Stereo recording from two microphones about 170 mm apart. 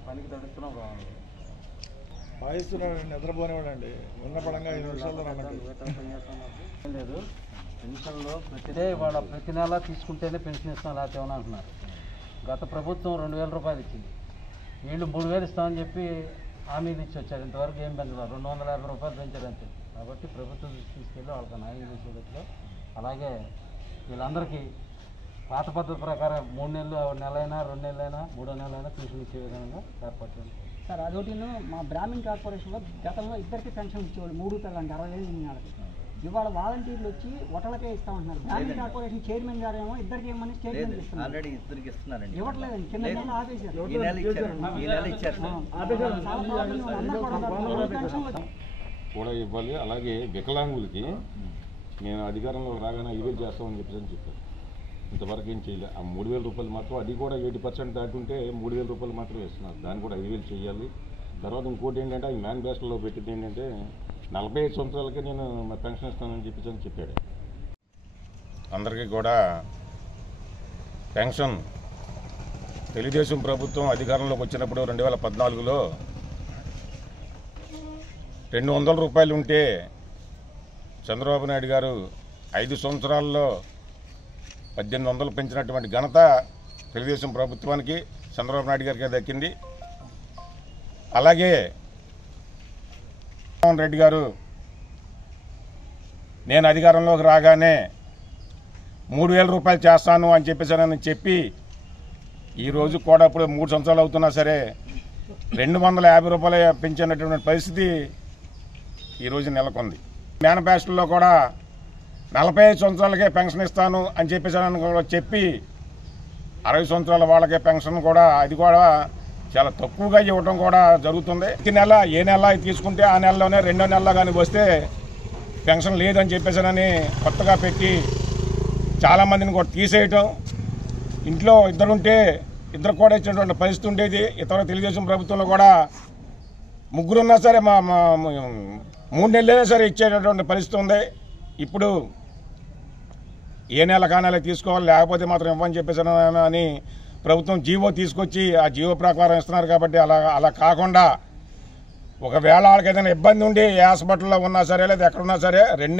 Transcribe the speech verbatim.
పనికి తడుస్తున్నాం బాగుంది వాయిస్తున్నాడు నిద్రపోనేవాడండి ఉన్న పడంగా ఐదు నిమిషాల్లో లేదు పెన్షన్లో ప్రతిదే వాళ్ళ ప్రతి నెల తీసుకుంటేనే పెన్షన్ ఇస్తాం లేకపోతే ఏమన్నా అంటున్నారు. గత ప్రభుత్వం రెండు వేల రూపాయలు ఇచ్చింది, వీళ్ళు మూడు వేలు ఇస్తామని చెప్పి హామీలు ఇచ్చి వచ్చారు. ఇంతవరకు ఏం పెంచలేదు, రెండు వందల యాభై రూపాయలు పెంచారు అంతే. కాబట్టి ప్రభుత్వం తీసుకెళ్ళి వాళ్ళకి న్యాయం చేసేటట్లు అలాగే వీళ్ళందరికీ పాత పద్ధతి ప్రకారం మూడు నెలలు నెలైనా రెండు నెలలైనా మూడో నెలలైనా పెన్షన్ ఇచ్చే విధంగా ఏర్పాటు సార్. అదొకటి మా బ్రాహ్మణ్ కార్పొరేషన్లో గతంలో ఇద్దరికి పెన్షన్ ఇచ్చేవాళ్ళు మూడు పిల్లలంటే అరవై వేలు నెలకి. ఇవాళ వాలంటీర్లు వచ్చి ఒటలకే ఇస్తామంటున్నారు. బ్రాహ్మణ్ కార్పొరేషన్ చైర్మన్ గారు ఏమో ఇద్దరికి ఏమని స్టేట్మెంట్ ఇస్తున్నారు, ఇవ్వట్లేదండి. కింద నెల ఆపేశారు. కూడా ఇవ్వాలి. అలాగే వికలాంగులకి నేను అధికారంలో రాగానే ఐదు వేలు చేస్తామని చెప్పేసి చెప్పారు. ఇంతవరకు ఏం చేయలేదు. ఆ మూడు వేల రూపాయలు మాత్రం అది కూడా ఎయిటీ పర్సెంట్ దాటుంటే మూడు వేల రూపాయలు మాత్రం ఇస్తున్నారు. దాన్ని కూడా ఐదు వేలు చేయాలి. తర్వాత ఇంకోటి ఏంటంటే ఈ మేనిఫెస్టోలో పెట్టింది ఏంటంటే నలభై ఐదు సంవత్సరాలకే నేను పెన్షన్ ఇస్తానని చెప్పేసి అని చెప్పాడు. అందరికీ కూడా పెన్షన్ తెలుగుదేశం ప్రభుత్వం అధికారంలోకి వచ్చినప్పుడు రెండు వేల పద్నాలుగులో రెండు వందల రూపాయలు ఉంటే చంద్రబాబు నాయుడు గారు ఐదు సంవత్సరాల్లో పద్దెనిమిది వందలు పెంచినటువంటి ఘనత తెలుగుదేశం ప్రభుత్వానికి చంద్రబాబు నాయుడు గారికి దక్కింది. అలాగే జగన్మోహన్ రెడ్డి గారు నేను అధికారంలోకి రాగానే మూడు వేల రూపాయలు చేస్తాను అని చెప్పేసానని చెప్పి ఈరోజు కూడా ఇప్పుడు మూడు సంవత్సరాలు అవుతున్నా సరే రెండు వందల యాభై రూపాయలు పెంచినటువంటి పరిస్థితి ఈరోజు నెలకొంది. మేనిఫెస్టోలో కూడా నలభై ఐదు సంవత్సరాలకే పెన్షన్ ఇస్తాను అని చెప్పేసానని కూడా చెప్పి అరవై సంవత్సరాల వాళ్ళకే పెన్షన్ కూడా అది కూడా చాలా తక్కువగా ఇవ్వడం కూడా జరుగుతుంది. ఈ నెల ఏ నెల తీసుకుంటే ఆ నెలలోనే రెండో నెలలో కానీ వస్తే పెన్షన్ లేదని చెప్పేసానని కొత్తగా పెట్టి చాలామందిని కూడా తీసేయటం. ఇంట్లో ఇద్దరుంటే ఇద్దరు కూడా ఇచ్చినటువంటి పరిస్థితి ఉండేది. ఇతర తెలుగుదేశం ప్రభుత్వంలో కూడా ముగ్గురున్నా సరే మా మూడు నెలలైనా సరే ఇచ్చేటటువంటి పరిస్థితి ఉంది. ఇప్పుడు ఏ నెల కానాలే తీసుకోవాలి, లేకపోతే మాత్రం ఇవ్వని చెప్పేసి అని ప్రభుత్వం జీవో తీసుకొచ్చి ఆ జీవో ప్రకారం ఇస్తున్నారు. కాబట్టి అలా అలా కాకుండా ఒకవేళ వాళ్ళకి ఏదైనా ఇబ్బంది ఉండి హాస్పిటల్లో ఉన్నా సరే లేదా ఎక్కడున్నా సరే రెండు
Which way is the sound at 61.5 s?
10° right (ahead or behind).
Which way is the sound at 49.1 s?
20° right (ahead or behind).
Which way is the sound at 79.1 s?
10° right (ahead or behind).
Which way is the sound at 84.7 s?
15° right (ahead or behind).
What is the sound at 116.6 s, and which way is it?
A man's voice, 20° right (ahead or behind).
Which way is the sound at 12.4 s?
10° left (ahead or behind).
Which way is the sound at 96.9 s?
5° right (ahead or behind).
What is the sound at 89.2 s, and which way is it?
A man's voice, 20° right (ahead or behind).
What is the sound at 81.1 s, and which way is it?
Speech, 20° right (ahead or behind).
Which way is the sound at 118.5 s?
20° right (ahead or behind).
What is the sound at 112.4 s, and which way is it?
A man's voice, 25° right (ahead or behind).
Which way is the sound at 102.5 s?
20° right (ahead or behind).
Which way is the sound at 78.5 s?
20° right (ahead or behind).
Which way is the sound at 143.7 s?
5° left (ahead or behind).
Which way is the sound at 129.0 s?
5° left (ahead or behind).